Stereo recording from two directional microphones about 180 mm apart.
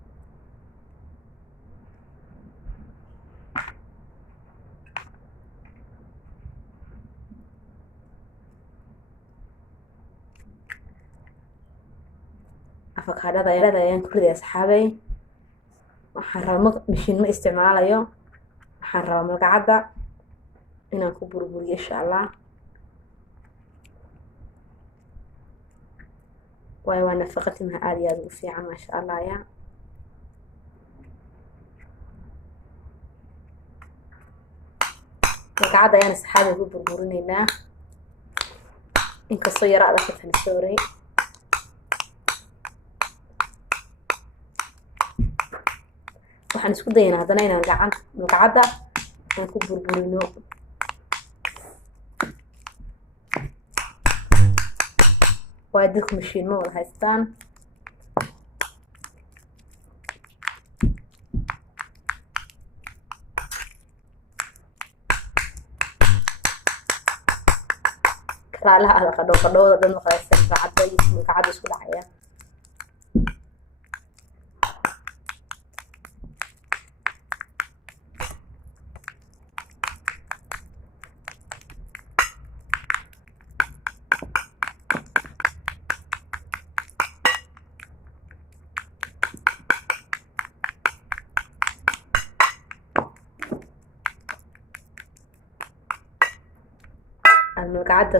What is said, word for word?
afakaadhada ayaan ku riday asxaabay waxaan rabaa mashiin ma isticmaalayo waxaan rabaa malqacada inaan ku burburiyo insha Allah way waa nafaqati ma aad iyo aad u fiican ma sha Allah ya malqacada ayaan asxaabay ku burburinaynaa inkastoo yara adag ka tan sooray waxaan isku daynaa hadana inaan gacan malqacada aan ku burburino waa dadku mashiin ma wada haystaan karaalaha ada qadhow qadhowda dad maqaysan malqacada iyo malqacada isku dhacaya المقعدة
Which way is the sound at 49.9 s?
Centre (ahead or behind).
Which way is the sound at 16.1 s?
30° left (ahead or behind).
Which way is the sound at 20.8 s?
30° left (ahead or behind).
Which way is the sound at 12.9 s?
35° left (ahead or behind).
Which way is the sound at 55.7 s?
30° left (ahead or behind).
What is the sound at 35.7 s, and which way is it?
A woman's voice, 30° left (ahead or behind).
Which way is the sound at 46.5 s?
30° left (ahead or behind).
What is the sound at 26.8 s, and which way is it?
A woman's voice, 35° left (ahead or behind).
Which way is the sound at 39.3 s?
30° left (ahead or behind).